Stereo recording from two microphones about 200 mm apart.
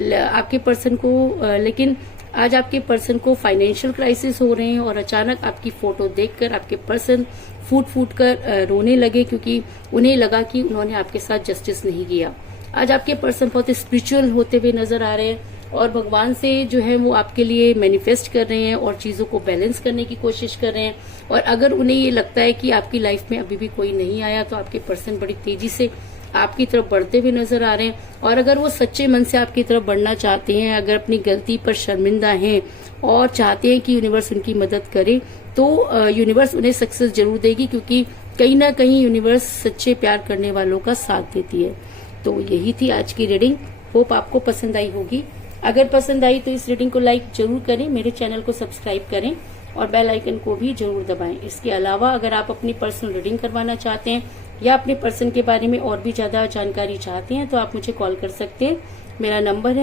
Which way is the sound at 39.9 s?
50° left (ahead or behind).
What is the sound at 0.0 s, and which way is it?
A woman's voice, 50° left (ahead or behind).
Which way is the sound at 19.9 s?
55° left (ahead or behind).